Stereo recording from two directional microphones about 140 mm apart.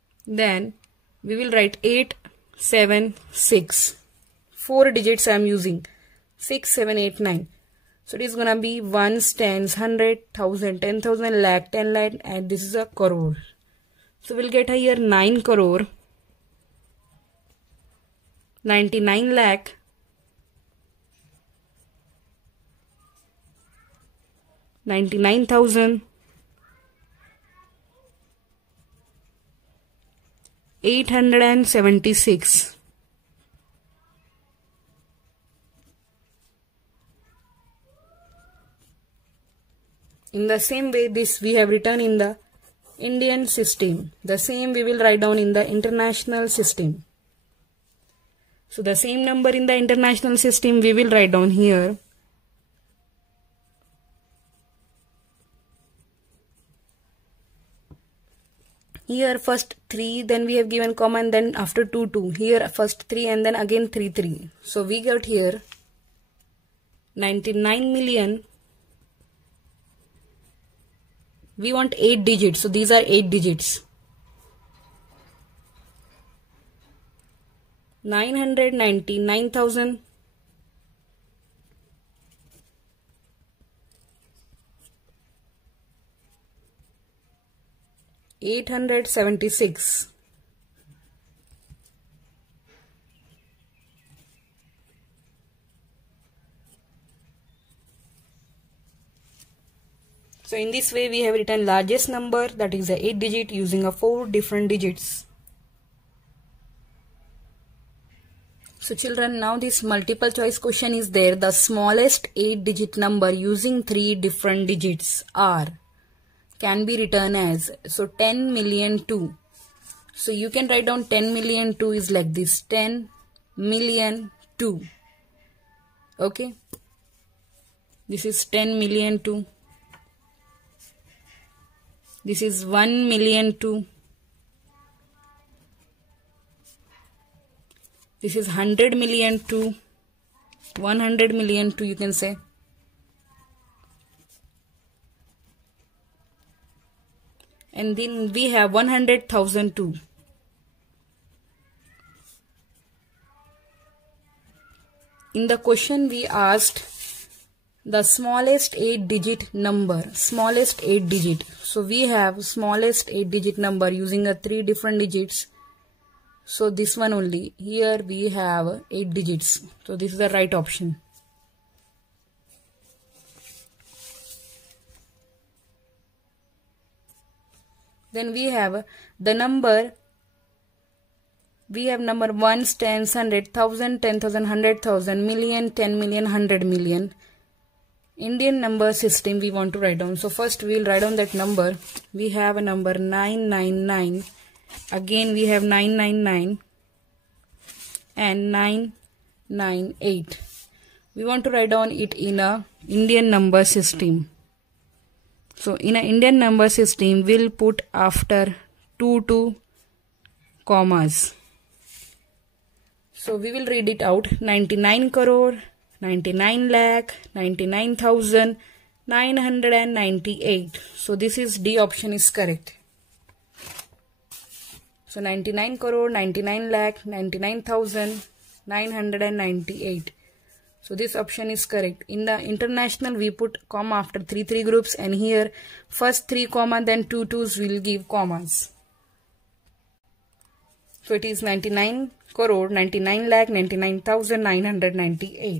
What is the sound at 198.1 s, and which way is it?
Speech, 50° right (ahead or behind).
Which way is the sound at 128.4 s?
45° right (ahead or behind).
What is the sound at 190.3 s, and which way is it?
A woman's voice, 25° right (ahead or behind).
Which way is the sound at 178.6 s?
25° right (ahead or behind).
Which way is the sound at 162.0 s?
25° right (ahead or behind).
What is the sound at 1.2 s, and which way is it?
Speech, 70° right (ahead or behind).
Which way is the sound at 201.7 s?
30° right (ahead or behind).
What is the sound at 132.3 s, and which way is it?
Speech, 50° right (ahead or behind).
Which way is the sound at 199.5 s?
40° right (ahead or behind).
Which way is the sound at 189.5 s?
45° right (ahead or behind).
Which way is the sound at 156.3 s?
25° right (ahead or behind).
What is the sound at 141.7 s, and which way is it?
Speech, 25° right (ahead or behind).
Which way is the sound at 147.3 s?
50° right (ahead or behind).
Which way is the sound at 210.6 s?
85° right.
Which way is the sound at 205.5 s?
90° right.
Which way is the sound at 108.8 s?
25° right (ahead or behind).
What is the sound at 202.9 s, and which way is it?
Speech, 50° right (ahead or behind).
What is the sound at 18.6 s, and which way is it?
A woman's voice, 60° right (ahead or behind).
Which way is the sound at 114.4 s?
50° right (ahead or behind).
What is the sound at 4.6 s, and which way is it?
A woman's voice, 20° right (ahead or behind).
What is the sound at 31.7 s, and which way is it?
Speech, 90° right.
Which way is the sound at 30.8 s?
55° right (ahead or behind).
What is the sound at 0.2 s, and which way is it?
Speech, 85° right.